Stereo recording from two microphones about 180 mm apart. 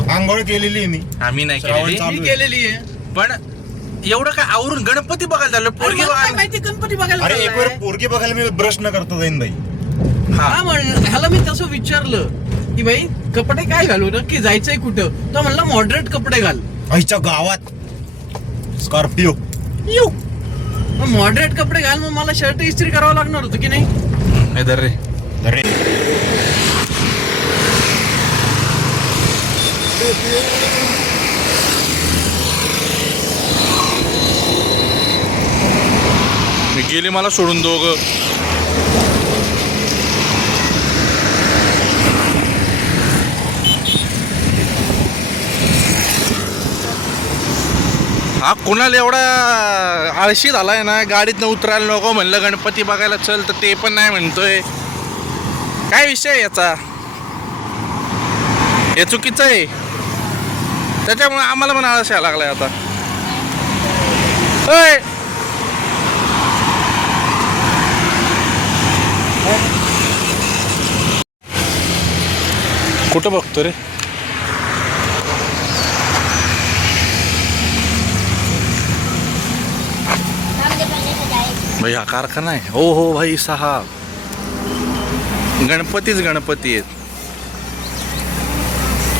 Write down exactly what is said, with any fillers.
आंघोळ केलेली आहे मी. आम्ही नाही केलेली केलेली आहे, पण एवढं काय आवरून गणपती बघायला झालं, पोरगी बघायला माहिती गणपती बघायला. अरे एक वेळ पोरगी बघायला मी ब्रश न करता जाईन बाई. हा म्हणलं ह्याला मी तसं विचारलं की बाई कपडे काय घालू ना, की जायचंय कुठं, तो म्हणला मॉडरेट कपडे घाल. आईच्या गावात स्कॉर्पिओ यू मॉडरेट कपडे घाल, मग मला शर्ट इस्त्री करावं लागणार होतं की नाही. धर रे धर रे. मी गेले मला सोडून दोघं. हा कोणाला एवढा आळशी झालाय ना, गाडीतनं उतरायला नको म्हणलं गणपती बघायला चल तर ते पण नाही म्हणतोय. काय विषय याचा, हे चुकीचं आहे. त्याच्यामुळे आम्हाला पण आळस यायला लागलाय आता. होय कुठं बघतो रे, भाई हा कारखाना आहे. हो हो भाई साहब, गणपतीच गणपती आहेत.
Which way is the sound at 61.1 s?
10° right (ahead or behind).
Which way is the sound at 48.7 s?
5° right (ahead or behind).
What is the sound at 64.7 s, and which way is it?
Speech, 5° right (ahead or behind).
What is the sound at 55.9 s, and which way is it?
Speech, centre (ahead or behind).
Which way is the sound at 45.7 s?
60° right (ahead or behind).